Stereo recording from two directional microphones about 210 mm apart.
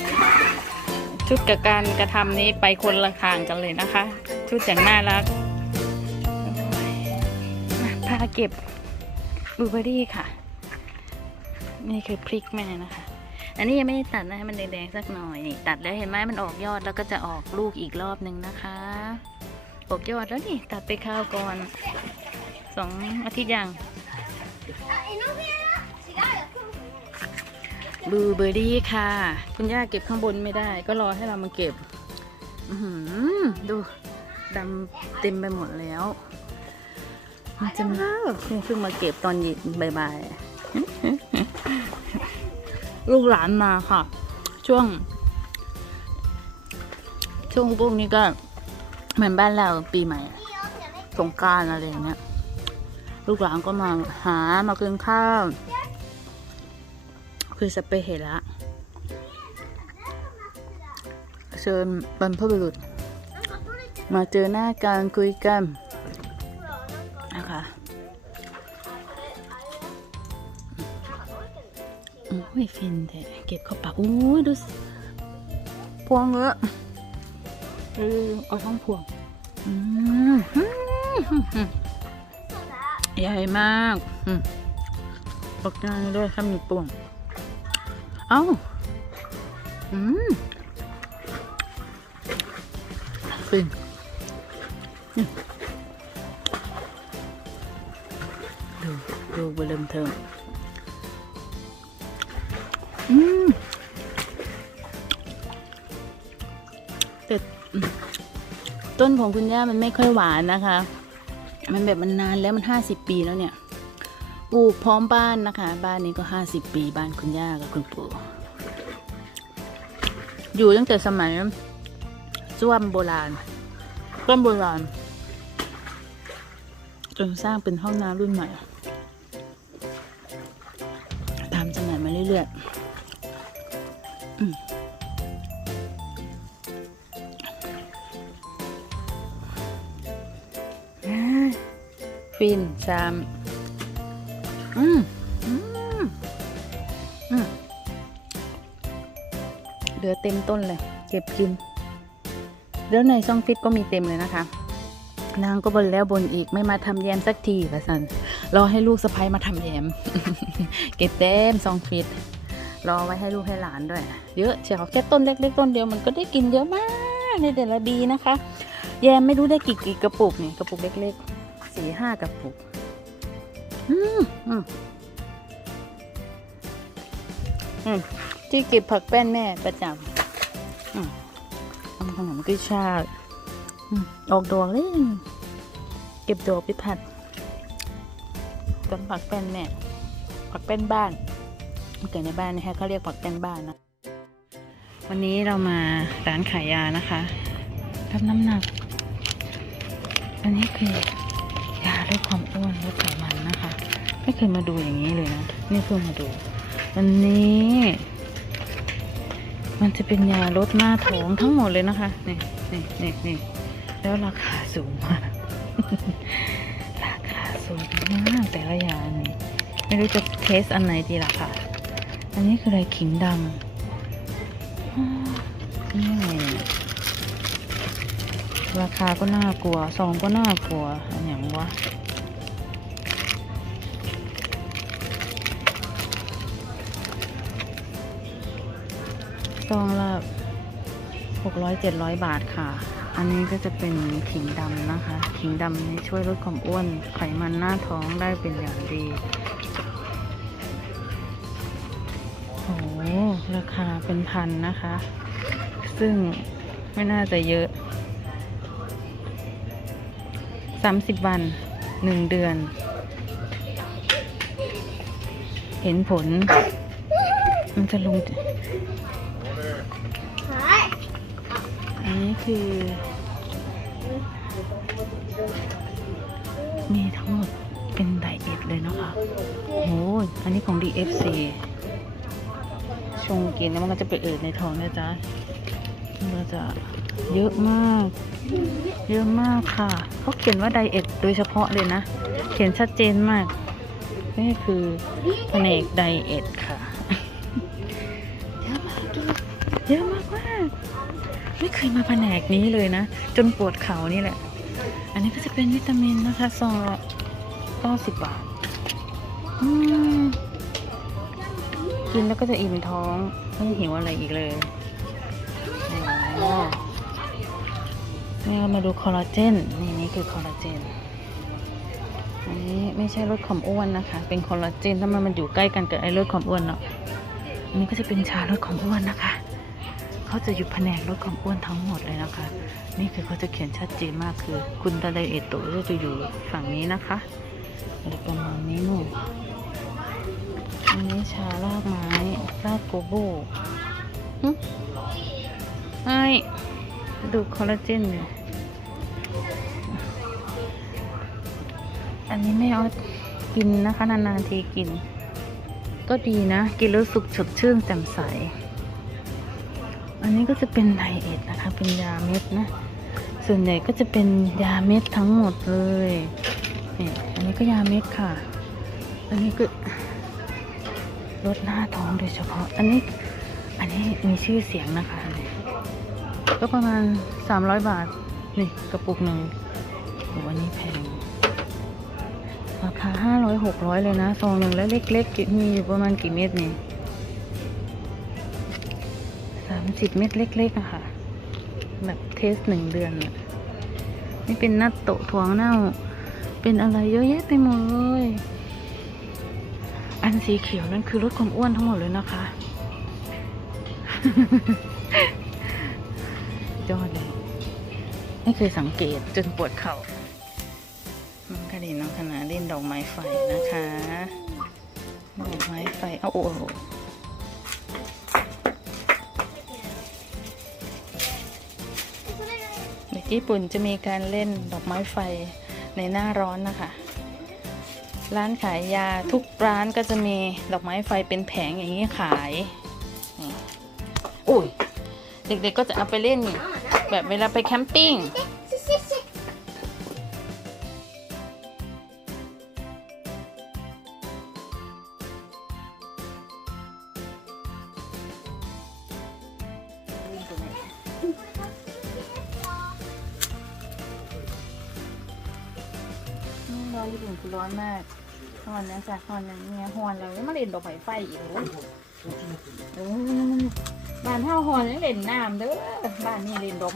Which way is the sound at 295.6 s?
25° left (ahead or behind).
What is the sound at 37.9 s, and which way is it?
Speech, 5° right (ahead or behind).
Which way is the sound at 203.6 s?
20° left (ahead or behind).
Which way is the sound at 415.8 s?
Centre (ahead or behind).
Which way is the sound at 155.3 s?
15° right (ahead or behind).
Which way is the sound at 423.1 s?
Centre (ahead or behind).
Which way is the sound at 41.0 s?
30° right (ahead or behind).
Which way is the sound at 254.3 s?
15° left (ahead or behind).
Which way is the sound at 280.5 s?
20° left (ahead or behind).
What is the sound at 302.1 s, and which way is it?
Speech, 20° left (ahead or behind).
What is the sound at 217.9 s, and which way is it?
Speech, 15° left (ahead or behind).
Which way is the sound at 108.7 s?
30° right (ahead or behind).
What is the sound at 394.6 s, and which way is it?
Speech, 5° right (ahead or behind).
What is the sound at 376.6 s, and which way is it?
Speech, centre (ahead or behind).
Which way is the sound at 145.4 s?
Centre (ahead or behind).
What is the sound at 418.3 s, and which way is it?
Music, 10° left (ahead or behind).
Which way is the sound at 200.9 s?
25° left (ahead or behind).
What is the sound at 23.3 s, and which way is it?
Speech, 5° left (ahead or behind).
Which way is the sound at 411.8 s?
Centre (ahead or behind).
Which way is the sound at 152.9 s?
25° right (ahead or behind).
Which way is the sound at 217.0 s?
5° left (ahead or behind).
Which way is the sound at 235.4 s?
15° left (ahead or behind).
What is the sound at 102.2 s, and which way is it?
Music, 30° right (ahead or behind).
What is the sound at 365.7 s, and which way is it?
Speech, 15° left (ahead or behind).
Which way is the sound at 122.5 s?
25° right (ahead or behind).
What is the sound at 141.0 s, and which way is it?
Music, 10° right (ahead or behind).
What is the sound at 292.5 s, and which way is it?
Speech, 10° left (ahead or behind).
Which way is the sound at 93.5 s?
20° right (ahead or behind).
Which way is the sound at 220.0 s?
15° left (ahead or behind).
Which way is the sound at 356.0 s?
Centre (ahead or behind).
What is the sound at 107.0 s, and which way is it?
Music, 35° right (ahead or behind).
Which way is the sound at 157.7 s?
20° right (ahead or behind).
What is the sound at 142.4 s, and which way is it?
Speech, 5° right (ahead or behind).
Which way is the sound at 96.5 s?
30° right (ahead or behind).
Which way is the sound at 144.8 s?
20° right (ahead or behind).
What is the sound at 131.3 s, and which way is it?
Music, 30° right (ahead or behind).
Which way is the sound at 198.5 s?
25° left (ahead or behind).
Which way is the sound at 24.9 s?
35° right (ahead or behind).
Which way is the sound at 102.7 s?
45° right (ahead or behind).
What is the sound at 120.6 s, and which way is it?
Speech, 25° right (ahead or behind).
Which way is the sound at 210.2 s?
15° left (ahead or behind).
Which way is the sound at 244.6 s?
5° left (ahead or behind).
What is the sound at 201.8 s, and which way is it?
Music, 15° left (ahead or behind).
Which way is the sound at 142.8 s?
5° right (ahead or behind).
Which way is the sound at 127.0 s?
30° right (ahead or behind).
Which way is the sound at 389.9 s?
15° left (ahead or behind).